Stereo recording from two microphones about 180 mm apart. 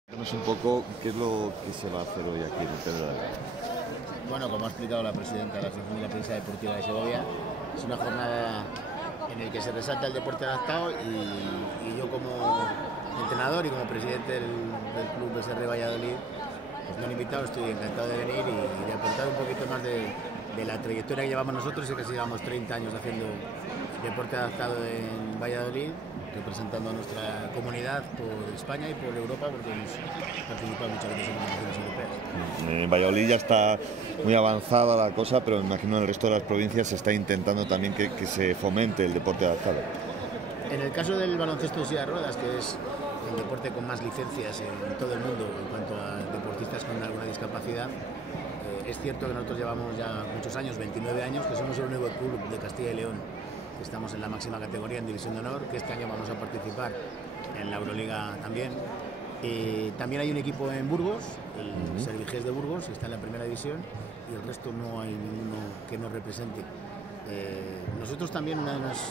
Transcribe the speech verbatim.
Un poco qué es lo que se va a hacer hoy aquí en Pedro de la Gana. Bueno, como ha explicado la presidenta de la Asociación de la Prensa Deportiva de Segovia, es una jornada en la que se resalta el deporte adaptado y, y yo como entrenador y como presidente del, del Club S R Valladolid, pues me han invitado, estoy encantado de venir y, y de aportar un poquito más de, de la trayectoria que llevamos nosotros, y que llevamos treinta años haciendo deporte adaptado en Valladolid, representando a nuestra comunidad por España y por Europa, porque hemos participado muchas veces en competiciones europeas. En Valladolid ya está muy avanzada la cosa, pero me imagino en el resto de las provincias se está intentando también que, que se fomente el deporte adaptado. En el caso del baloncesto de silla de ruedas, que es el deporte con más licencias en todo el mundo en cuanto a deportistas con alguna discapacidad, eh, es cierto que nosotros llevamos ya muchos años, veintinueve años, que somos el único club de Castilla y León. Estamos en la máxima categoría, en División de Honor, que este año vamos a participar en la Euroliga también. Eh, también hay un equipo en Burgos, el uh-huh. Servigés de Burgos, está en la primera división, y el resto no hay ninguno que nos represente. Eh, nosotros también, una de las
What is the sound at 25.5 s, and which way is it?
Speech, 10° left (ahead or behind).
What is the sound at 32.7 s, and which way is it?
Speech, 35° right (ahead or behind).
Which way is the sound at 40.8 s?
5° left (ahead or behind).